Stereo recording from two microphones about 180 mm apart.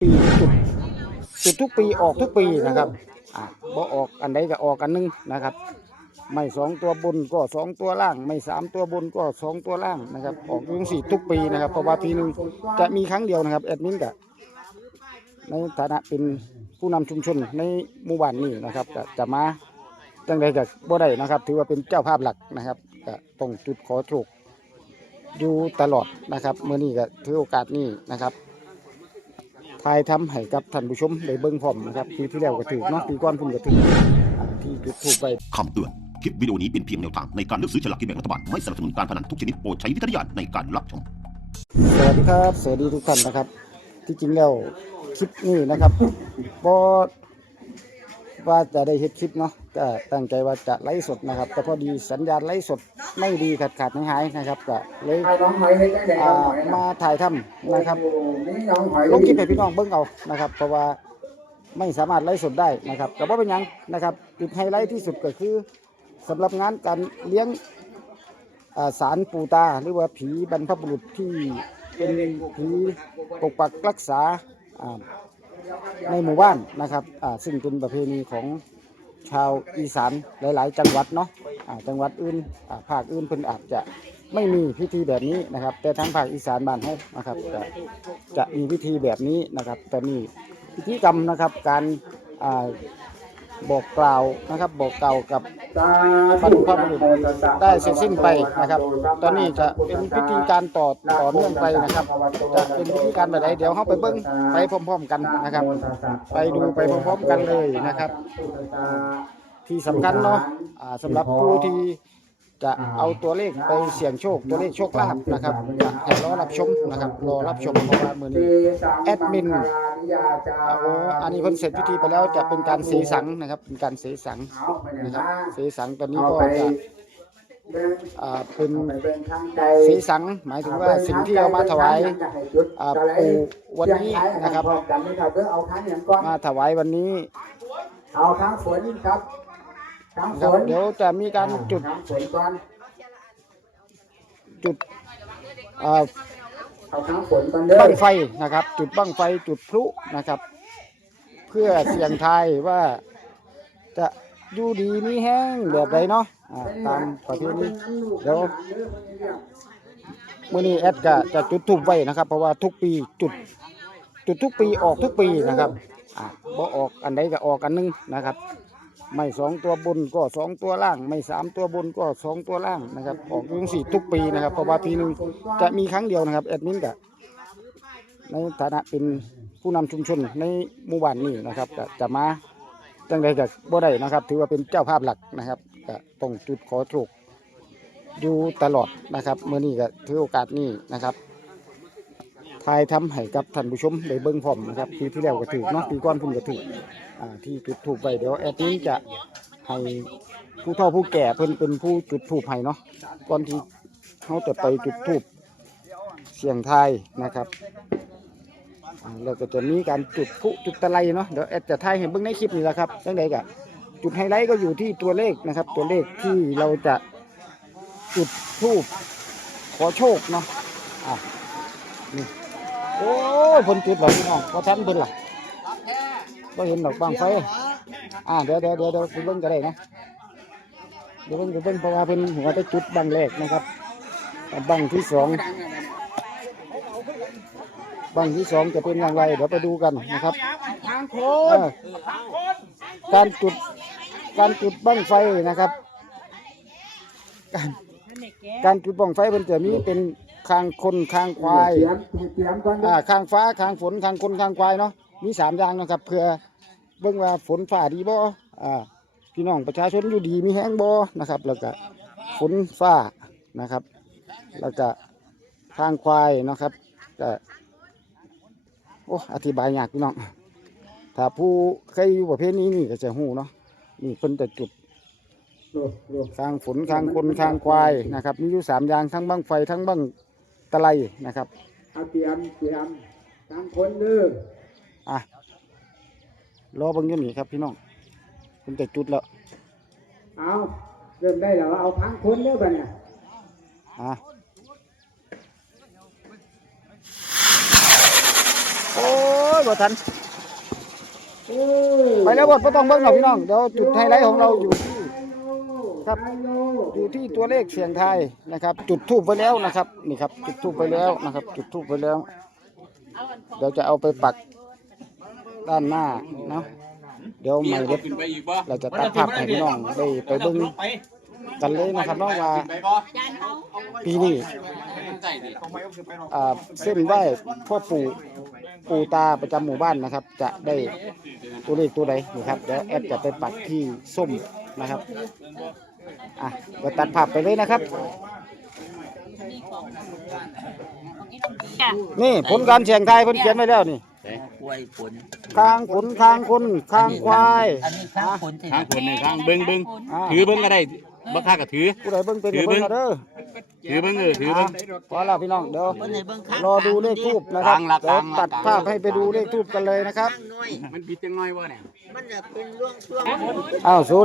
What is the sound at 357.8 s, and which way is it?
Speech, 5° right (ahead or behind).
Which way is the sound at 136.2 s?
5° left (ahead or behind).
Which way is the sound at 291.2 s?
35° left (ahead or behind).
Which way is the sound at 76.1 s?
15° left (ahead or behind).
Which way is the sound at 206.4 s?
5° left (ahead or behind).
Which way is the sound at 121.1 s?
5° left (ahead or behind).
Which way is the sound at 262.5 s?
20° left (ahead or behind).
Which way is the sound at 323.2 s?
60° right (ahead or behind).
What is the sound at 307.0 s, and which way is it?
Wild animals, 30° left (ahead or behind).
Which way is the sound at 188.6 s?
Centre (ahead or behind).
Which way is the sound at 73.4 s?
15° left (ahead or behind).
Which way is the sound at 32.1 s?
15° right (ahead or behind).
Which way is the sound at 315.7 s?
Centre (ahead or behind).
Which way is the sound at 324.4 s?
30° right (ahead or behind).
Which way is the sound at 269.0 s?
20° left (ahead or behind).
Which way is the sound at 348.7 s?
55° left (ahead or behind).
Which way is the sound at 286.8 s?
5° left (ahead or behind).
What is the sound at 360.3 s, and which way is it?
Speech, 70° right (ahead or behind).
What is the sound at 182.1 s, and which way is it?
Speech, 10° left (ahead or behind).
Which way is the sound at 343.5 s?
10° left (ahead or behind).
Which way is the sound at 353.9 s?
55° left (ahead or behind).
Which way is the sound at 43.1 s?
Centre (ahead or behind).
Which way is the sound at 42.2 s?
10° left (ahead or behind).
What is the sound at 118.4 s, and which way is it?
Speech, 60° right (ahead or behind).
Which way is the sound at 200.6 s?
10° left (ahead or behind).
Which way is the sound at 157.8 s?
55° right (ahead or behind).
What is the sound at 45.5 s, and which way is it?
Speech, 20° left (ahead or behind).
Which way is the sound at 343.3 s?
15° right (ahead or behind).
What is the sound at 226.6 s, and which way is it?
Speech, 25° left (ahead or behind).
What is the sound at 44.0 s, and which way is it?
A man's voice, 20° left (ahead or behind).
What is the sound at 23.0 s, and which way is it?
Speech, 5° left (ahead or behind).